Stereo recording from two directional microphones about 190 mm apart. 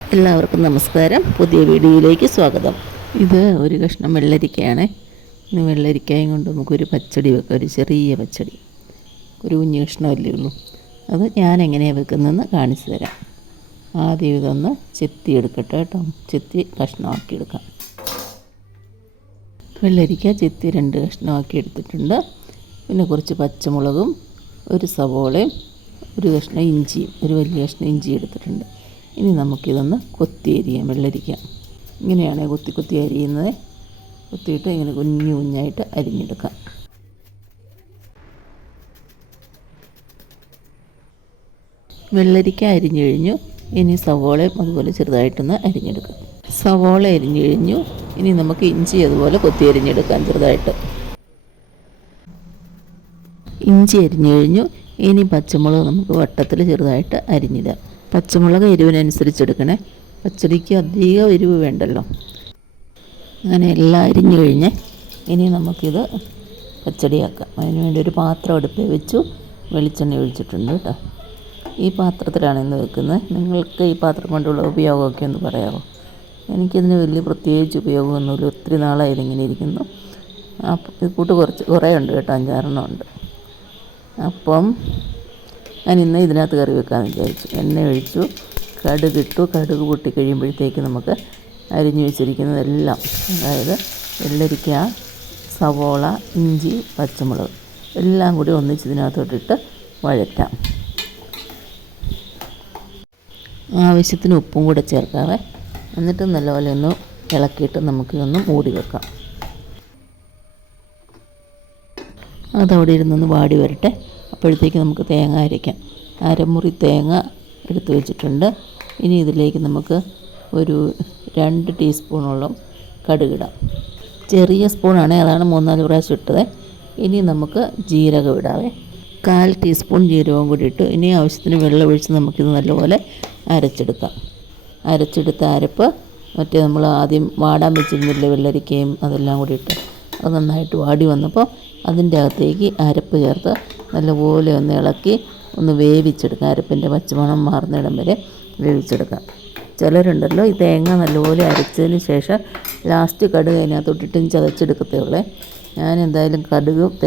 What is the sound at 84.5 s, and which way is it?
Speech, 10° left (ahead or behind).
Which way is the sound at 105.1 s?
20° right (ahead or behind).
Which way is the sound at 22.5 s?
25° right (ahead or behind).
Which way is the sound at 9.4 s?
30° right (ahead or behind).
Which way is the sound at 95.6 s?
5° right (ahead or behind).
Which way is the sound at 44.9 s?
35° right (ahead or behind).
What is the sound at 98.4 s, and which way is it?
Speech, centre (ahead or behind).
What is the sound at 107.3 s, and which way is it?
Speech, 20° right (ahead or behind).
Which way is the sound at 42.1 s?
40° right (ahead or behind).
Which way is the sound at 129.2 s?
45° right (ahead or behind).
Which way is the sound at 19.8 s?
40° right (ahead or behind).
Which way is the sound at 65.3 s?
30° right (ahead or behind).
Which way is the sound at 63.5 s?
45° right (ahead or behind).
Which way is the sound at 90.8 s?
5° right (ahead or behind).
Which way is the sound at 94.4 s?
15° right (ahead or behind).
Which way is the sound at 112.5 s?
40° right (ahead or behind).